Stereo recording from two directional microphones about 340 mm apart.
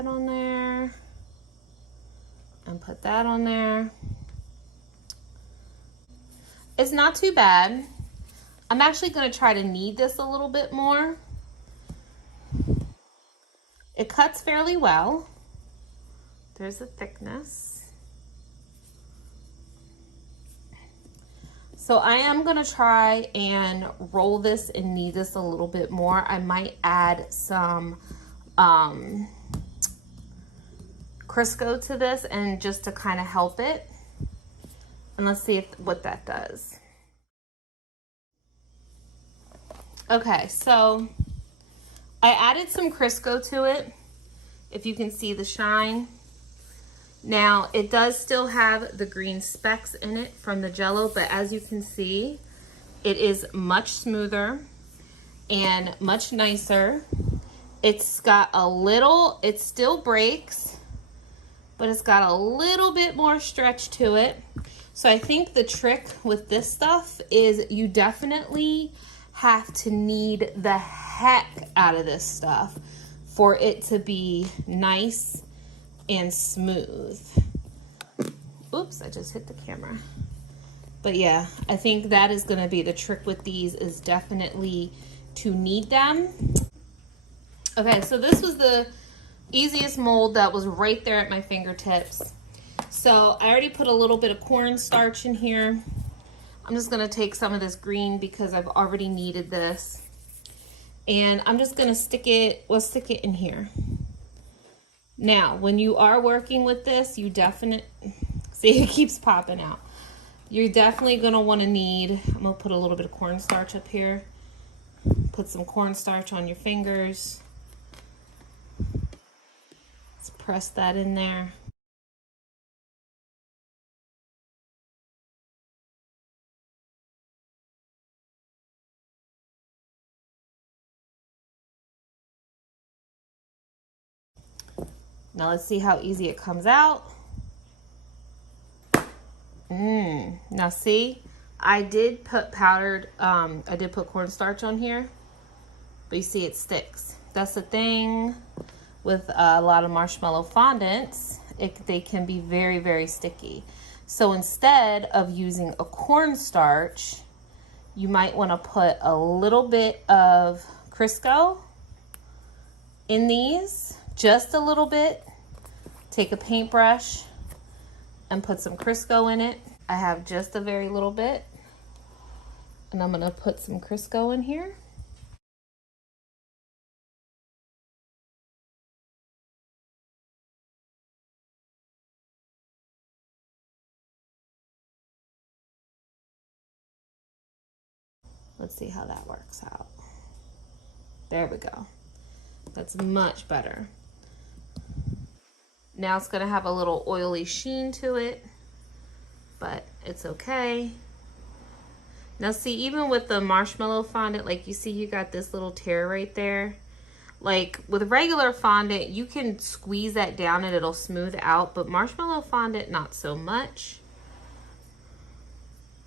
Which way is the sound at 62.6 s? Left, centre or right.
Centre.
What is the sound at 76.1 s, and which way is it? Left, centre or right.
A woman's voice, centre.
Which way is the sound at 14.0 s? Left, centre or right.
Centre.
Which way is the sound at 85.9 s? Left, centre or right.
Centre.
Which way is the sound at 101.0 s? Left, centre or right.
Right.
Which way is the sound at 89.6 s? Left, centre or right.
Centre.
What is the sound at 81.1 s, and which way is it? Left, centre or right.
A woman's voice, centre.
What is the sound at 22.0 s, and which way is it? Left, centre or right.
A woman's voice, centre.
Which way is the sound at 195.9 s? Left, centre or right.
Centre.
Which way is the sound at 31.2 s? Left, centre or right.
Centre.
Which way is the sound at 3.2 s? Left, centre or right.
Centre.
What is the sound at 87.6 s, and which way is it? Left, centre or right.
Speech, centre.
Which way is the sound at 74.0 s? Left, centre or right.
Centre.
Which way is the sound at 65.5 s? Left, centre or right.
Centre.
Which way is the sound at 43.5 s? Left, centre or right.
Centre.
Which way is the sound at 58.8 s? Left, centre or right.
Centre.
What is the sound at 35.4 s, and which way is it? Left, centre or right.
A woman's voice, centre.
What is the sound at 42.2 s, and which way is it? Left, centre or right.
A woman's voice, centre.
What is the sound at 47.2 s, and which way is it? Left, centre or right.
A woman's voice, centre.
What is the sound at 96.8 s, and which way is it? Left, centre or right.
A woman's voice, centre.